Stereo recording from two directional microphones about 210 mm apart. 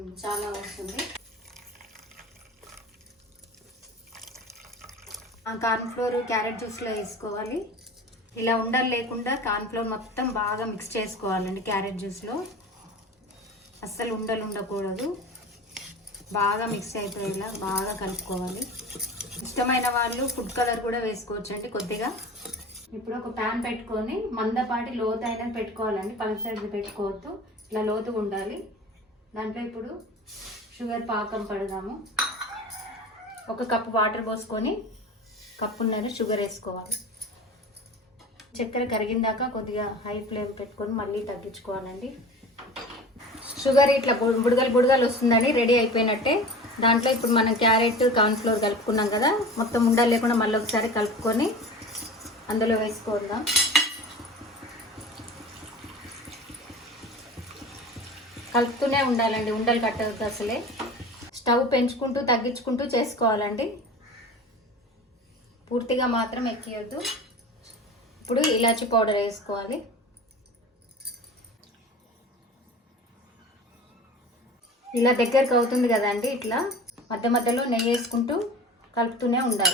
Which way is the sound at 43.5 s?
15° left (ahead or behind).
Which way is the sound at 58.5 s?
15° left (ahead or behind).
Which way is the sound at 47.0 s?
25° left (ahead or behind).